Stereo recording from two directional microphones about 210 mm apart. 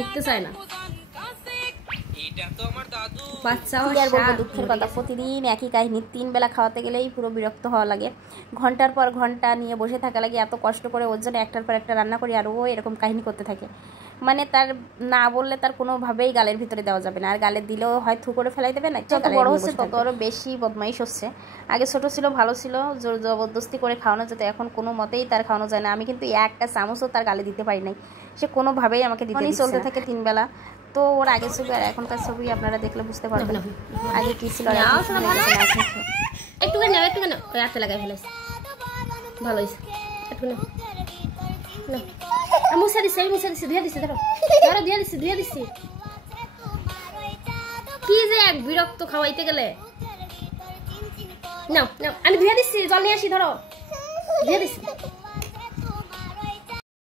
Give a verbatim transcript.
দেখতে চায় না। দুঃখের কথা, প্রতিদিন একই কাহিনী। তিন বেলা খাওয়াতে গেলেই পুরো বিরক্ত হওয়া লাগে, ঘন্টার পর ঘন্টা নিয়ে বসে থাকা লাগে। এত কষ্ট করে ওর জন্য একটার পর একটা রান্না করি, আর ও এরকম কাহিনী করতে থাকে। মানে তার না বললে তার কোনোভাবেই গালের ভিতরে দেওয়া যাবে না, আর গালে দিলেও হয় থু করে ফেলাই দেবে না। যত বড় হচ্ছে তত আরও বেশি বদমাইশ হচ্ছে। আগে ছোট ছিল, ভালো ছিল, জোর জবরদস্তি করে খাওয়ানো যেত, এখন কোনো মতেই তার খাওয়ানো যায় না। আমি কিন্তু একটা চামচও তার গালে দিতে পারি নাই, সে কোনোভাবেই আমাকে দিতে চলতে থাকে তিন বেলা। তো ওর আগের ছবি আর এখনকার ছবি আপনারা দেখলে বুঝতে পারবেন আগে কি ছিল। একটু কেন একটু কেন হাতে লাগাই ফেলেছে, ভালো হয়েছে। একটু না মুছা দিচ্ছি, আমি মুছা দিচ্ছি, ধুয়ে দিচ্ছি, ধরো ধরো ধুয়ে দিচ্ছি ধুয়ে দিচ্ছি। কি যে এক বিরক্ত খাওয়াইতে গেলে। না আমি ধুয়ে দিচ্ছি, জল নিয়ে আসি, ধরো ধুয়ে দিচ্ছি।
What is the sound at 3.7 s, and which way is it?
A woman's voice, 15° left (ahead or behind).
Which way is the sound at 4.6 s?
20° right (ahead or behind).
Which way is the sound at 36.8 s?
20° left (ahead or behind).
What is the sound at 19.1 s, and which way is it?
A woman's voice, 15° right (ahead or behind).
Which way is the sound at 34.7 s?
15° left (ahead or behind).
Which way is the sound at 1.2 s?
Centre (ahead or behind).